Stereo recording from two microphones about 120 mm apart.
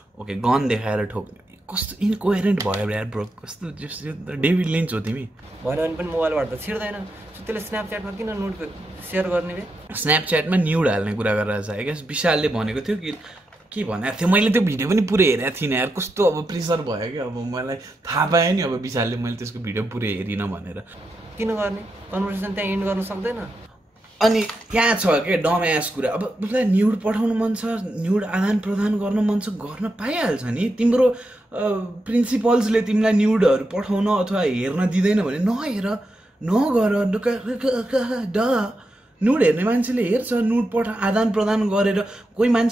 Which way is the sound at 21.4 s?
20° right (ahead or behind).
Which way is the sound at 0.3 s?
5° right (ahead or behind).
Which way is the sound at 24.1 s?
Centre (ahead or behind).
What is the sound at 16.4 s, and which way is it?
Speech, 35° right (ahead or behind).